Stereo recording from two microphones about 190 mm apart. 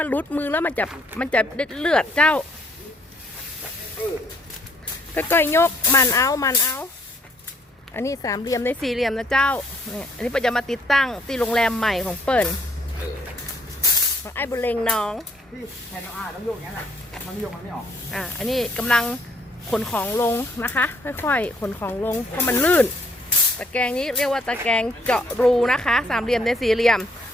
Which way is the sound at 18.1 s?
Centre (ahead or behind).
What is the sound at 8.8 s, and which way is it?
Speech, centre (ahead or behind).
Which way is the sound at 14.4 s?
10° left (ahead or behind).